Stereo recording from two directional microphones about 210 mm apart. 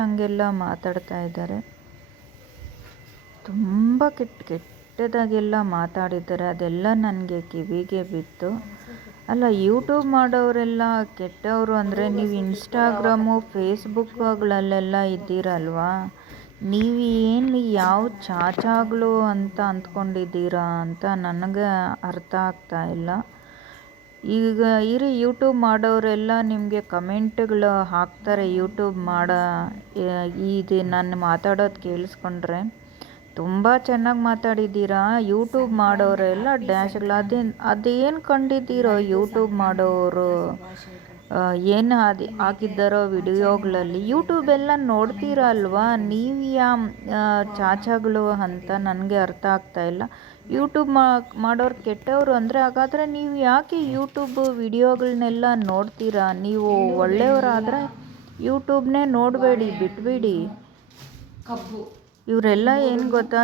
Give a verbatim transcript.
ಹಂಗೆಲ್ಲ ಮಾತಾಡ್ತಾ ಇದ್ದಾರೆ. ತುಂಬ ಕೆಟ್ಟ ಕೆಟ್ಟದಾಗೆಲ್ಲ ಮಾತಾಡಿದ್ದಾರೆ. ಅದೆಲ್ಲ ನನಗೆ ಕಿವಿಗೆ ಬಿತ್ತು. ಅಲ್ಲ, ಯೂಟ್ಯೂಬ್ ಮಾಡೋರೆಲ್ಲ ಕೆಟ್ಟವರು ಅಂದರೆ ನೀವು ಇನ್ಸ್ಟಾಗ್ರಾಮು ಫೇಸ್ಬುಕ್ಗಳಲ್ಲೆಲ್ಲ ಇದ್ದೀರಲ್ವಾ, ನೀವು ಏನು ಯಾವ ಚಾಚಾಗಳು ಅಂತ ಅಂದ್ಕೊಂಡಿದ್ದೀರಾ ಅಂತ ನನಗೆ ಅರ್ಥ ಆಗ್ತಾ ಇಲ್ಲ. ಈಗ ಇರಿ, ಯೂಟ್ಯೂಬ್ ಮಾಡೋರೆಲ್ಲ ನಿಮಗೆ ಕಮೆಂಟ್ಗಳು ಹಾಕ್ತಾರೆ. ಯೂಟ್ಯೂಬ್ ಮಾಡೋ ಇದು ನಾನು ಮಾತಾಡೋದು ಕೇಳಿಸ್ಕೊಂಡ್ರೆ ತುಂಬ ಚೆನ್ನಾಗಿ ಮಾತಾಡಿದ್ದೀರಾ. ಯೂಟ್ಯೂಬ್ ಮಾಡೋರೆಲ್ಲ ಡ್ಯಾಶ್ಗಳು ಅದೇ ಅದೇನು ಕಂಡಿದ್ದೀರೋ ಯೂಟ್ಯೂಬ್ ಮಾಡೋರು ಏನು ಅದು ಹಾಕಿದ್ದಾರೋ ವಿಡಿಯೋಗಳಲ್ಲಿ ಯೂಟ್ಯೂಬೆಲ್ಲ ನೋಡ್ತೀರಲ್ವಾ, ನೀವು ಯಾವ ಚಾಚಾಗಳು ಅಂತ ನನಗೆ ಅರ್ಥ ಆಗ್ತಾ ಇಲ್ಲ. ಯೂಟ್ಯೂಬ್ ಮಾಡೋರು ಕೆಟ್ಟವರು ಅಂದರೆ ಹಾಗಾದರೆ ನೀವು ಯಾಕೆ ಯೂಟ್ಯೂಬ್ ವಿಡಿಯೋಗಳನ್ನೆಲ್ಲ ನೋಡ್ತೀರಾ? ನೀವು ಒಳ್ಳೆಯವರಾದರೆ ಯೂಟ್ಯೂಬ್ನೇ ನೋಡಬೇಡಿ, ಬಿಟ್ಬಿಡಿ. ಇವರೆಲ್ಲ ಏನು ಗೊತ್ತಾ,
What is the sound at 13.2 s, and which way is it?
Speech, 90° right.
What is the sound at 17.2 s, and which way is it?
A woman's voice, 25° right (ahead or behind).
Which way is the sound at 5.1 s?
25° right (ahead or behind).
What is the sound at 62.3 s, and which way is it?
Speech, 25° right (ahead or behind).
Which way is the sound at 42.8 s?
25° right (ahead or behind).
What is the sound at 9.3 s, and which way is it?
A woman's voice, 25° right (ahead or behind).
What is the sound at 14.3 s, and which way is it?
A woman's voice, 25° right (ahead or behind).